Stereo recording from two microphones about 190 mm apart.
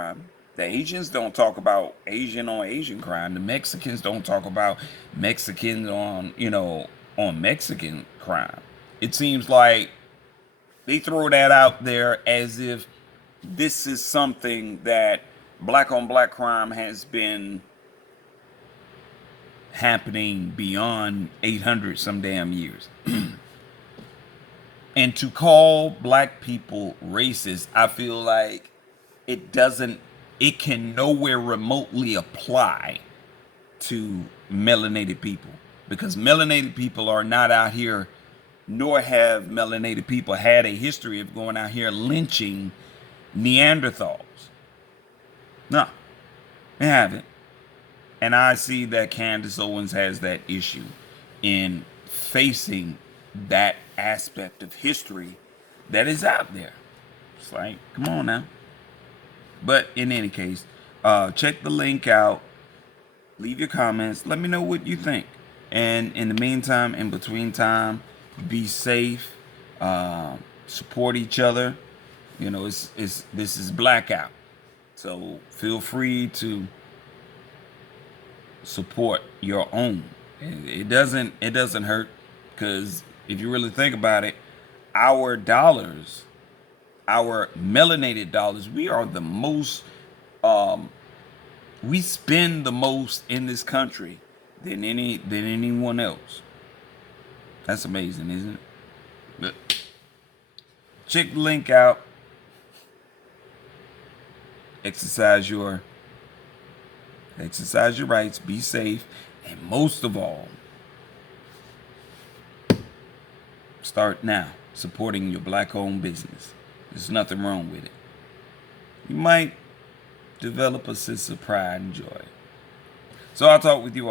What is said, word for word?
The Asians don't talk about Asian on Asian crime. The Mexicans don't talk about Mexicans on, you know, on Mexican crime. It seems like they throw that out there as if this is something that black on black crime has been happening beyond eight hundred some damn years. And to call black people racist, I feel like it doesn't, it can nowhere remotely apply to melanated people, because melanated people are not out here, nor have melanated people had a history of going out here lynching Neanderthals. No, they haven't. And I see that Candace Owens has that issue in facing that aspect of history that is out there. It's like, come on now. But in any case, uh, check the link out. Leave your comments. Let me know what you think. And in the meantime, in between time, be safe. Uh, support each other. You know, it's it's this is blackout. So feel free to support your own. It doesn't it doesn't hurt, because if you really think about it, our dollars, our melanated dollars, we are the most, um, we spend the most in this country than any than anyone else. That's amazing, isn't it? But check the link out. Exercise your exercise your rights. Be safe, and most of all, start now supporting your black-owned business. There's nothing wrong with it. You might develop a sense of pride and joy. So I'll talk with you all.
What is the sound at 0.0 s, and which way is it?
Speech, 15° left (ahead or behind).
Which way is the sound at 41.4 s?
20° left (ahead or behind).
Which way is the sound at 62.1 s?
10° left (ahead or behind).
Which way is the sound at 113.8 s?
10° left (ahead or behind).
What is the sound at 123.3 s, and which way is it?
Speech, 15° left (ahead or behind).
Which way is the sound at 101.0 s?
10° left (ahead or behind).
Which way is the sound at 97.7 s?
15° left (ahead or behind).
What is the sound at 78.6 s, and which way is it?
Speech, 15° left (ahead or behind).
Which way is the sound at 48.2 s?
15° left (ahead or behind).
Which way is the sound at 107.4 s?
10° left (ahead or behind).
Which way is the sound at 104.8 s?
15° left (ahead or behind).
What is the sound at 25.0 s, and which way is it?
A man's voice, 20° left (ahead or behind).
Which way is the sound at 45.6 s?
15° left (ahead or behind).